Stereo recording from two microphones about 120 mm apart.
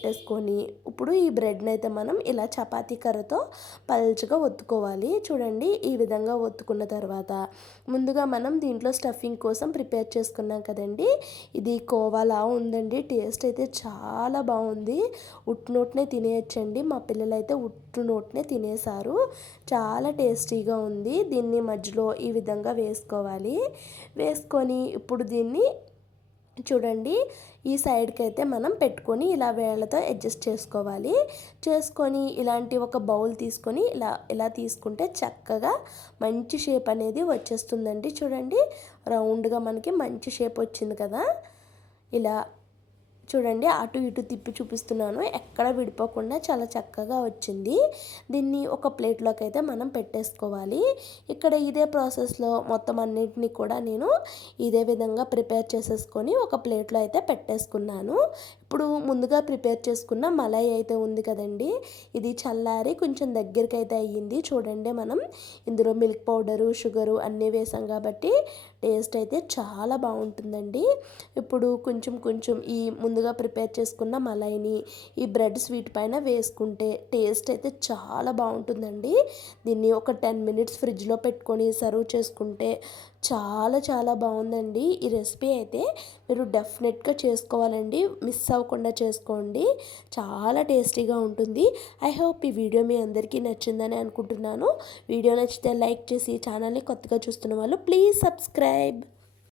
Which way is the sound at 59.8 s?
25° left (ahead or behind).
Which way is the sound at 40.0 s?
20° left (ahead or behind).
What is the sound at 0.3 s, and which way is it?
A woman's voice, 30° left (ahead or behind).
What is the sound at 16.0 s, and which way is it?
A woman's voice, 25° left (ahead or behind).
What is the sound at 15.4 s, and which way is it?
Speech, 10° left (ahead or behind).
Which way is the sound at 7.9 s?
20° left (ahead or behind).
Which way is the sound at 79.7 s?
30° left (ahead or behind).